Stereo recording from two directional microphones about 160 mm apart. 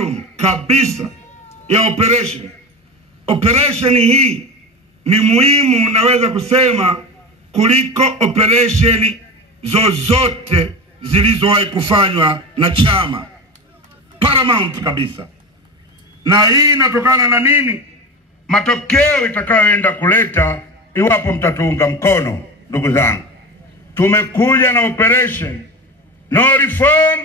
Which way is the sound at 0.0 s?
40° right (ahead or behind).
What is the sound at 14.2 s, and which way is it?
A man's voice, 35° right (ahead or behind).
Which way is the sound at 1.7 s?
40° right (ahead or behind).